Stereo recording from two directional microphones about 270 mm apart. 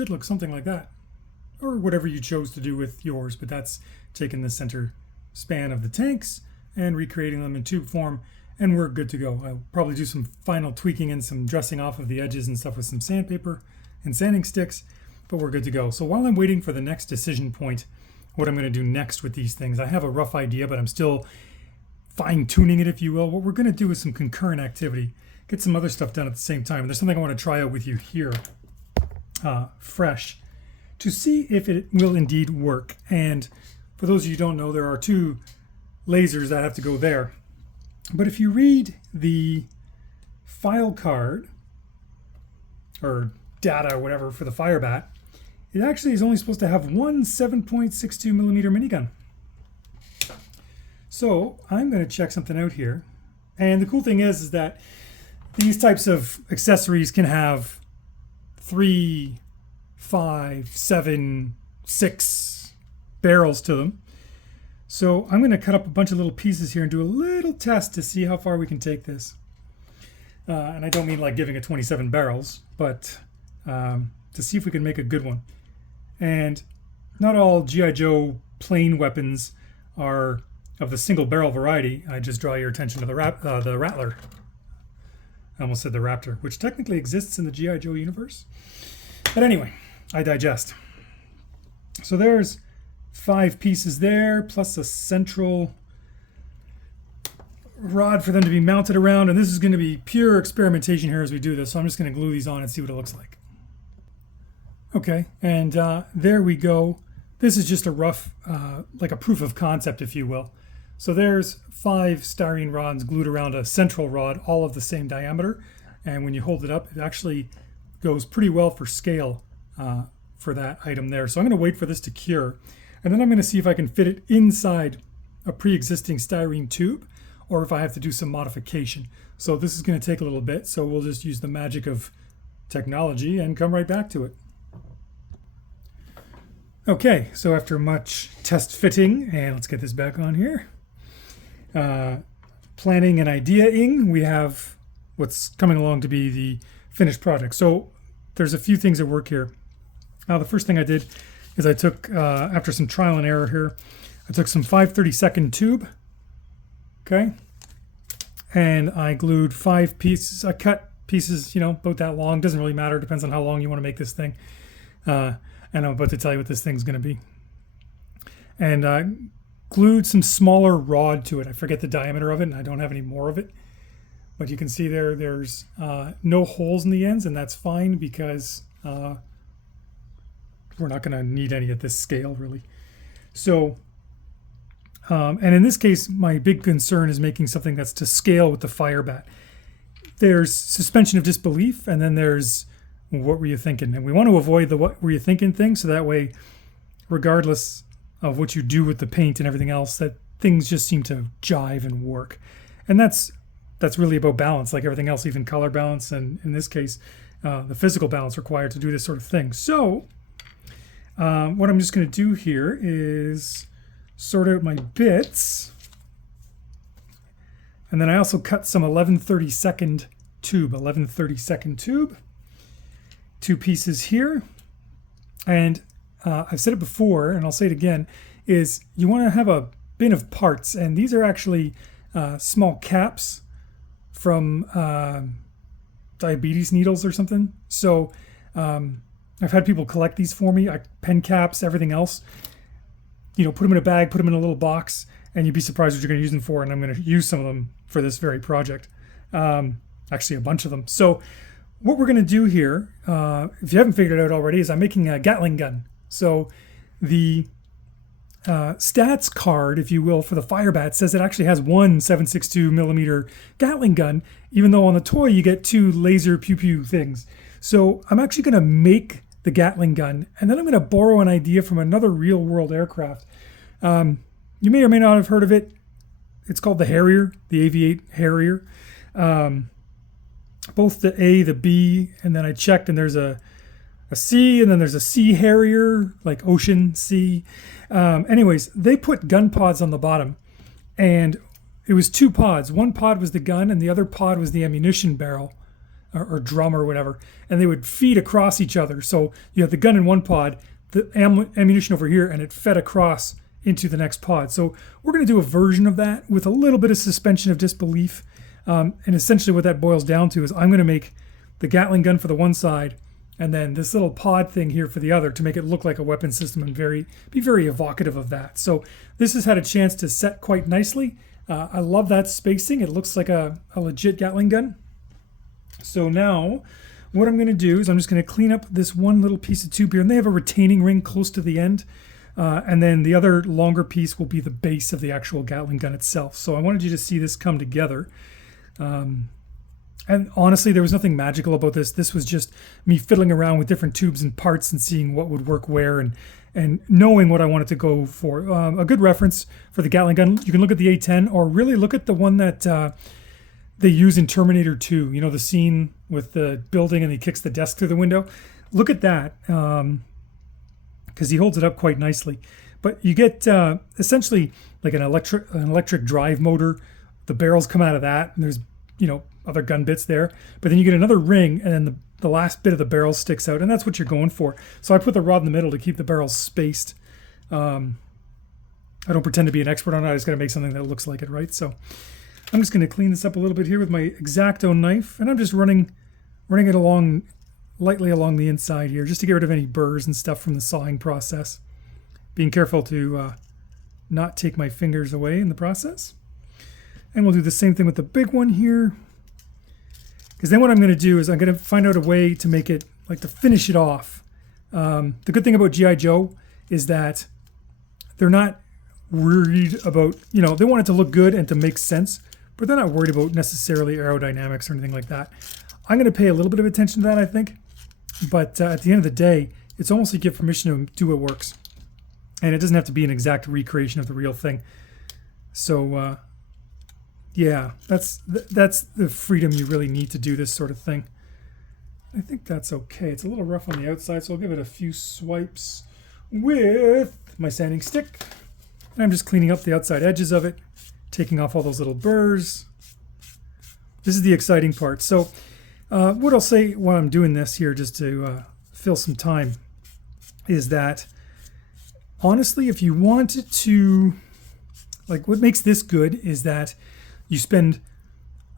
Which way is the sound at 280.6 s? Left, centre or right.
Left.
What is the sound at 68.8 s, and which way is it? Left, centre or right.
Speech, left.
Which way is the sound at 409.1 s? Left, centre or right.
Left.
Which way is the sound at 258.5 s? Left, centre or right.
Left.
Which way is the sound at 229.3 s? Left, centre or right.
Left.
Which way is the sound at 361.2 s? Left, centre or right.
Left.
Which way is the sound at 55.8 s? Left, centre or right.
Left.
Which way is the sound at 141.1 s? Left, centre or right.
Left.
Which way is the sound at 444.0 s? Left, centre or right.
Left.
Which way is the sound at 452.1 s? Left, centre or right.
Left.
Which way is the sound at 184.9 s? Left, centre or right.
Left.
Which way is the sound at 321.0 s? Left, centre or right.
Left.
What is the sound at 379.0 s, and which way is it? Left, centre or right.
Speech, left.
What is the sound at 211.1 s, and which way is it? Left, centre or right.
Speech, left.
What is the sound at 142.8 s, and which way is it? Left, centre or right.
Speech, left.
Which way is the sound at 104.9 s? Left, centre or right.
Left.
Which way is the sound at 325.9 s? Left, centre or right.
Left.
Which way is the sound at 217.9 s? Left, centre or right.
Left.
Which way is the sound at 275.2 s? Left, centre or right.
Left.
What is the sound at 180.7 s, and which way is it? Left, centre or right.
Speech, left.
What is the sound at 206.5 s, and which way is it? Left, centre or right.
Speech, left.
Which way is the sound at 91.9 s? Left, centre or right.
Left.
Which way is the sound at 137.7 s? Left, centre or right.
Left.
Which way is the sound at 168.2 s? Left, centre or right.
Left.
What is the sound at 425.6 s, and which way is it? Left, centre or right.
Speech, left.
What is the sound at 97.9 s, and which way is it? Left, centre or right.
Speech, left.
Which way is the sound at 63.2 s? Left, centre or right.
Left.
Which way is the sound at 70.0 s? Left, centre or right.
Left.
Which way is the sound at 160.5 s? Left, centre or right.
Left.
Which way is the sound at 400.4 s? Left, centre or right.
Left.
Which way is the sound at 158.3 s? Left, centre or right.
Left.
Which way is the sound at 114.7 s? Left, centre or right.
Left.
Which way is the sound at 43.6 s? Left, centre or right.
Left.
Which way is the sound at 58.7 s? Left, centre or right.
Left.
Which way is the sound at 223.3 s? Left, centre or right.
Left.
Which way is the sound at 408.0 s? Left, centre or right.
Left.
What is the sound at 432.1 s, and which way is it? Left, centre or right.
Speech, left.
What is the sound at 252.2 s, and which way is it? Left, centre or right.
Speech, left.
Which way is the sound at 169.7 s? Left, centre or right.
Left.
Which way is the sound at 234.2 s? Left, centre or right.
Left.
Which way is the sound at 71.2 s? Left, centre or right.
Left.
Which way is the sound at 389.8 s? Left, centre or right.
Left.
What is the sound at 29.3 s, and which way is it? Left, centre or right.
Speech, left.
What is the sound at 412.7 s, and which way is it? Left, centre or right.
Speech, left.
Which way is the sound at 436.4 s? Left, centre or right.
Left.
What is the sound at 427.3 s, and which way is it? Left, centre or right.
Speech, left.